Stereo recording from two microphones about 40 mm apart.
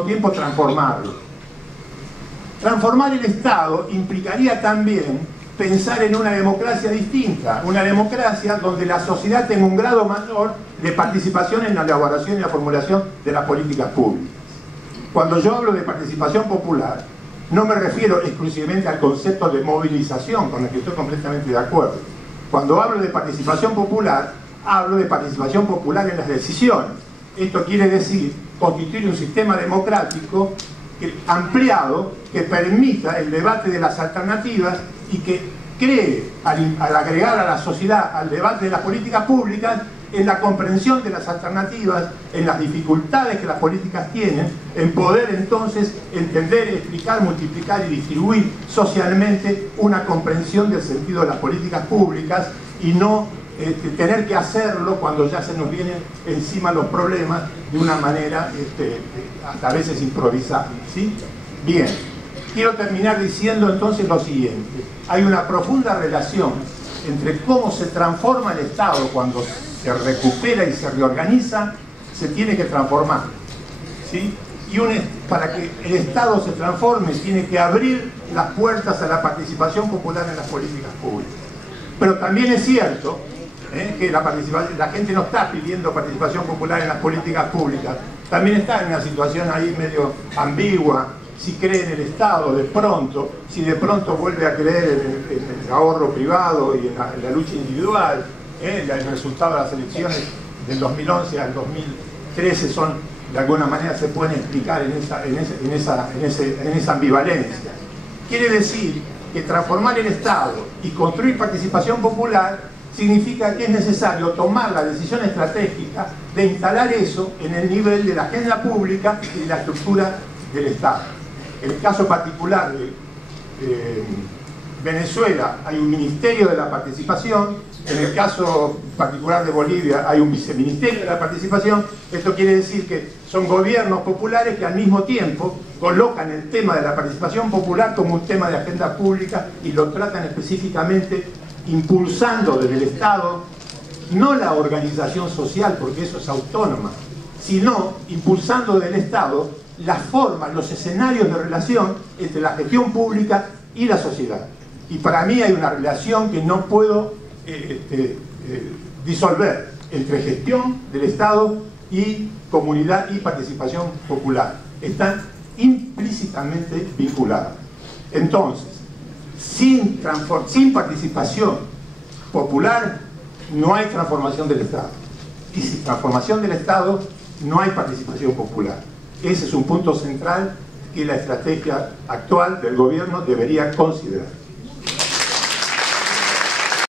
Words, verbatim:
tiempo transformarlo. Transformar el Estado implicaría también pensar en una democracia distinta, una democracia donde la sociedad tenga un grado mayor de participación en la elaboración y la formulación de las políticas públicas. Cuando yo hablo de participación popular, no me refiero exclusivamente al concepto de movilización, con el que estoy completamente de acuerdo. Cuando hablo de participación popular, hablo de participación popular en las decisiones. Esto quiere decir constituir un sistema democrático que, ampliado que permita el debate de las alternativas y que cree, al, al agregar a la sociedad al debate de las políticas públicas, en la comprensión de las alternativas, en las dificultades que las políticas tienen, en poder entonces entender, explicar, multiplicar y distribuir socialmente una comprensión del sentido de las políticas públicas y no este, tener que hacerlo cuando ya se nos vienen encima los problemas de una manera este, hasta a veces improvisable, ¿sí? Bien, quiero terminar diciendo entonces lo siguiente. Hay una profunda relación entre cómo se transforma el Estado cuando se recupera y se reorganiza, se tiene que transformar, ¿sí? Y un, para que el Estado se transforme tiene que abrir las puertas a la participación popular en las políticas públicas. Pero también es cierto ¿eh? que la, participación, la gente no está pidiendo participación popular en las políticas públicas, también está en una situación ahí medio ambigua, si cree en el Estado de pronto, si de pronto vuelve a creer en el, en el ahorro privado y en la, en la lucha individual. Eh, el resultado de las elecciones del dos mil once al dos mil trece son, de alguna manera se pueden explicar en esa, en, ese, en, esa, en, ese, en esa ambivalencia. Quiere decir que transformar el Estado y construir participación popular significa que es necesario tomar la decisión estratégica de instalar eso en el nivel de la agenda pública y de la estructura del Estado. En el caso particular de eh, Venezuela hay un Ministerio de la Participación. En el caso particular de Bolivia hay un viceministerio de la participación. Esto quiere decir que son gobiernos populares que al mismo tiempo colocan el tema de la participación popular como un tema de agenda pública y lo tratan específicamente impulsando desde el Estado, no la organización social, porque eso es autónoma, sino impulsando desde el Estado las formas, los escenarios de relación entre la gestión pública y la sociedad. Y para mí hay una relación que no puedo Este, eh, disolver entre gestión del Estado y comunidad y participación popular. Están implícitamente vinculadas. Entonces, sin, sin participación popular no hay transformación del Estado. Y sin transformación del Estado no hay participación popular. Ese es un punto central que la estrategia actual del gobierno debería considerar.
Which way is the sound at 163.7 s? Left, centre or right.
Centre.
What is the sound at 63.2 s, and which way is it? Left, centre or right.
A man's voice, right.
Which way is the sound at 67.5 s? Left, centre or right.
Right.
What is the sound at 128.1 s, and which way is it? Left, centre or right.
A man's voice, centre.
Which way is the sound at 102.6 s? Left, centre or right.
Centre.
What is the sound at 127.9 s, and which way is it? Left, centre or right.
A man's voice, centre.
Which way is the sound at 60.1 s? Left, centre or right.
Centre.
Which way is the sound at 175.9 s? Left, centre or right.
Centre.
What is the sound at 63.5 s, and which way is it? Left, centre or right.
A man's voice, centre.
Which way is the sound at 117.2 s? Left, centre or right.
Centre.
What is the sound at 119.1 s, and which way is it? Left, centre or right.
A man's voice, centre.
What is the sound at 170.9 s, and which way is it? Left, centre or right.
Speech, centre.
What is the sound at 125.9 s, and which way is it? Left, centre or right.
A man's voice, centre.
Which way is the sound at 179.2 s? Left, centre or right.
Centre.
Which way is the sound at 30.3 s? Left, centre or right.
Centre.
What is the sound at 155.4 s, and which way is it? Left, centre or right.
A man's voice, centre.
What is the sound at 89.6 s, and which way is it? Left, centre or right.
A man's voice, centre.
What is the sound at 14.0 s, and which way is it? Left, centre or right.
Speech, right.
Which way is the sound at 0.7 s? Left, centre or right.
Centre.